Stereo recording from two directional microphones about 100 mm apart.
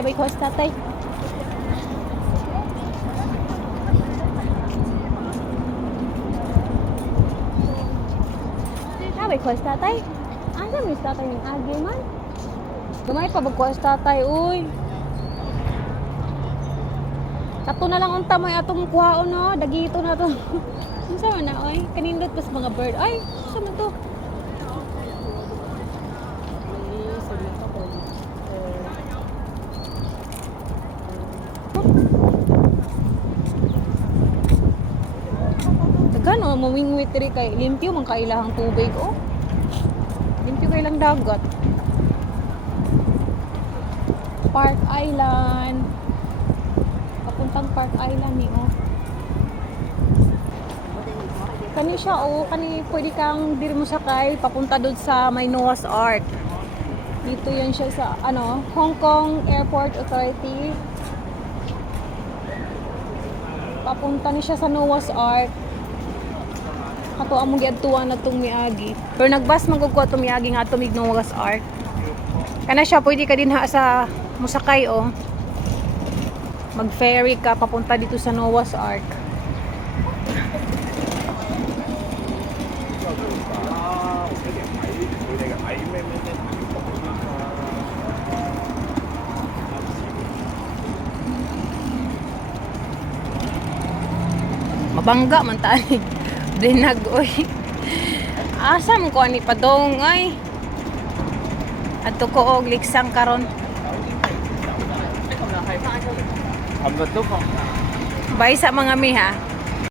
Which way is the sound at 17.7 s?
45° left (ahead or behind).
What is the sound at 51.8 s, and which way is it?
Speech, 50° left (ahead or behind).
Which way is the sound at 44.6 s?
65° left (ahead or behind).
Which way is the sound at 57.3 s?
55° left (ahead or behind).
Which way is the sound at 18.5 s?
80° left.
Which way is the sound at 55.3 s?
35° left (ahead or behind).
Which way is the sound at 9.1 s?
20° left (ahead or behind).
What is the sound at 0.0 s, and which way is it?
Speech, 65° left (ahead or behind).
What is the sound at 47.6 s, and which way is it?
Speech, 80° left.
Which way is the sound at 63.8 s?
55° left (ahead or behind).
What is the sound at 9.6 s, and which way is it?
Speech, 25° left (ahead or behind).